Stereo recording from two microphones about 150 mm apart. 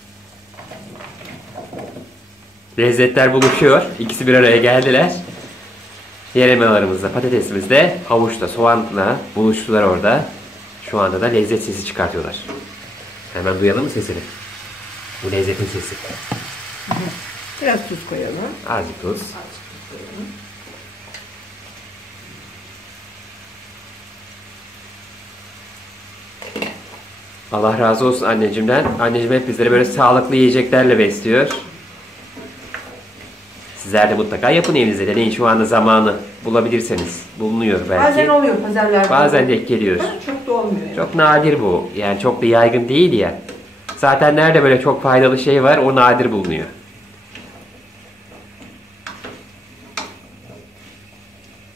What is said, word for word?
Lezzetler buluşuyor. İkisi bir araya geldiler. Diğer elmalarımızla, patatesimiz havuçla, soğanla buluştular orada. Şu anda da lezzet sesi çıkartıyorlar. Hemen duyalım mı sesini? Bu lezzetin sesi. Biraz tuz koyalım. Azıcık tuz. Azıcık tuz koyalım. Allah razı olsun anneciğimden. Anneciğim hep bizleri böyle sağlıklı yiyeceklerle besliyor. Sizler de mutlaka yapın evinizde. Deneyin şu anda zamanı bulabilirseniz. Bulunuyor belki. Bazen oluyor pazarlarda. Bazen denk geliyor. Çok da olmuyor. Yani. Çok nadir bu. Yani çok da yaygın değil ya. Zaten nerede böyle çok faydalı şey var o nadir bulunuyor.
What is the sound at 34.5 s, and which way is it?
Speech, 5° left (ahead or behind).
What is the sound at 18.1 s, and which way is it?
Speech, 70° left (ahead or behind).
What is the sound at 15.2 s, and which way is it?
Speech, 10° left (ahead or behind).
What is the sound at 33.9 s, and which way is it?
Speech, 5° left (ahead or behind).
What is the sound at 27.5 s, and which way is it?
Speech, 5° left (ahead or behind).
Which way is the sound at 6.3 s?
10° left (ahead or behind).